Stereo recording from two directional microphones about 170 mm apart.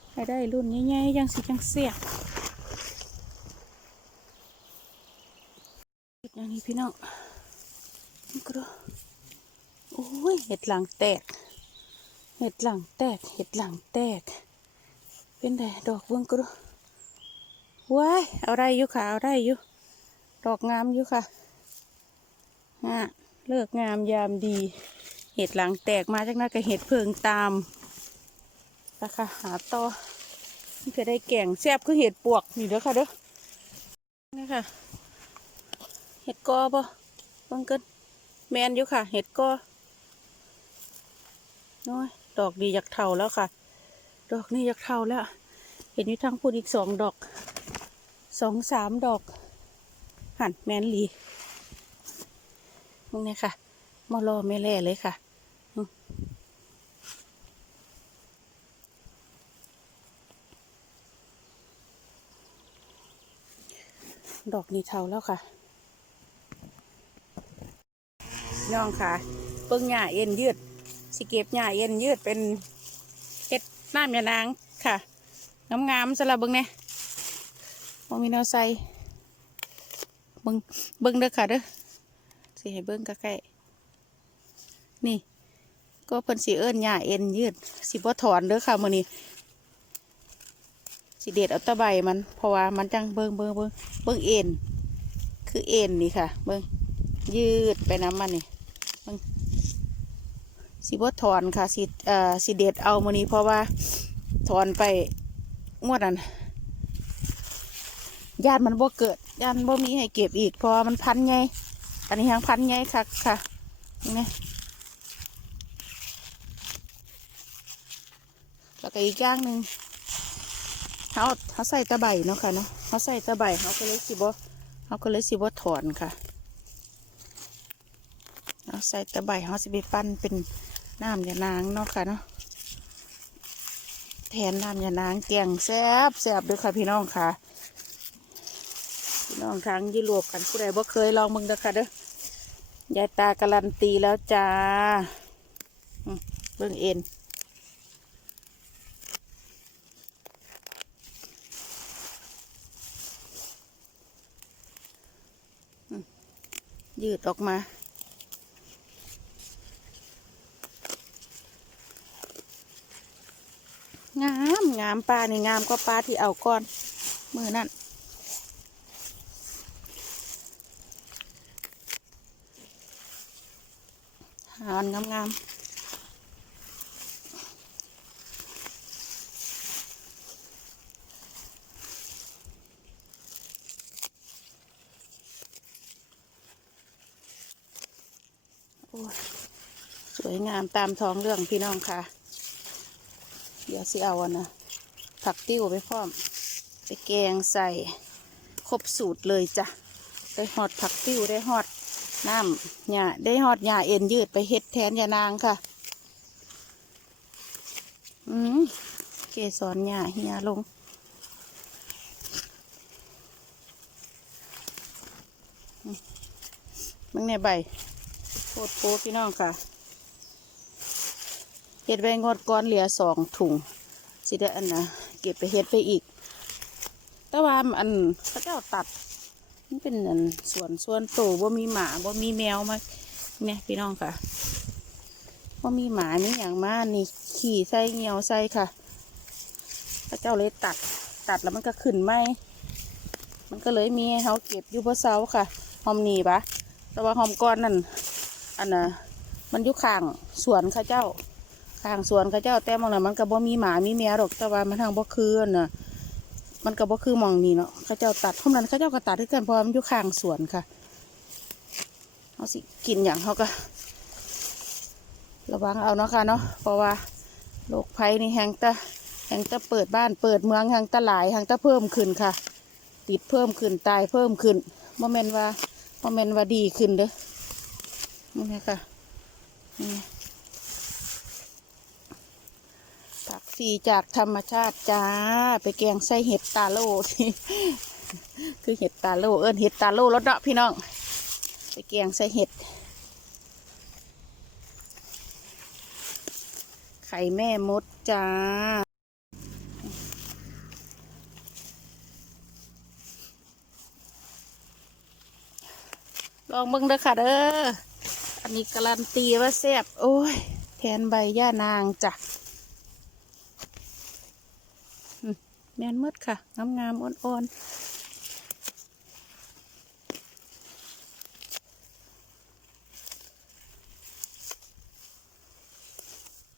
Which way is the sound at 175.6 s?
20° left (ahead or behind).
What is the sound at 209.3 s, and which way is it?
Speech, 10° left (ahead or behind).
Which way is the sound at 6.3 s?
5° left (ahead or behind).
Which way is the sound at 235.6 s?
15° left (ahead or behind).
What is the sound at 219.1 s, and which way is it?
Speech, 30° left (ahead or behind).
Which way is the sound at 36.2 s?
Centre (ahead or behind).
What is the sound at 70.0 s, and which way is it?
A woman's voice, 15° right (ahead or behind).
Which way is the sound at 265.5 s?
20° left (ahead or behind).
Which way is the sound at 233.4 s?
Centre (ahead or behind).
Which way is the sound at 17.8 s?
15° left (ahead or behind).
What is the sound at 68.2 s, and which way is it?
Music, 50° right (ahead or behind).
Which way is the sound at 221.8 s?
15° left (ahead or behind).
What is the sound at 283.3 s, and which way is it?
Speech, 15° left (ahead or behind).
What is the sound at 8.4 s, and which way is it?
Speech, 10° left (ahead or behind).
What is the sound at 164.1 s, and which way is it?
Speech, 5° left (ahead or behind).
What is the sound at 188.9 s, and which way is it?
Speech, centre (ahead or behind).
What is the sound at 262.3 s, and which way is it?
Speech, 10° left (ahead or behind).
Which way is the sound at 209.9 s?
15° left (ahead or behind).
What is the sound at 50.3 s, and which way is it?
Speech, 10° left (ahead or behind).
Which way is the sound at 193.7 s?
20° left (ahead or behind).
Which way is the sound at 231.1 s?
10° left (ahead or behind).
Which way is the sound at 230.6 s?
25° left (ahead or behind).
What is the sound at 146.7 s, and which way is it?
Speech, centre (ahead or behind).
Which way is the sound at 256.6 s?
5° left (ahead or behind).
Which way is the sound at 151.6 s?
Centre (ahead or behind).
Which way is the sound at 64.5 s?
20° left (ahead or behind).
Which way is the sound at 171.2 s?
15° left (ahead or behind).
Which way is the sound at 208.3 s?
10° left (ahead or behind).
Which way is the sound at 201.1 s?
5° left (ahead or behind).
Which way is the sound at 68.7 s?
15° right (ahead or behind).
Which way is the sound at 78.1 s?
20° left (ahead or behind).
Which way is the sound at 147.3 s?
20° left (ahead or behind).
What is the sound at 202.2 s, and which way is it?
Speech, 20° left (ahead or behind).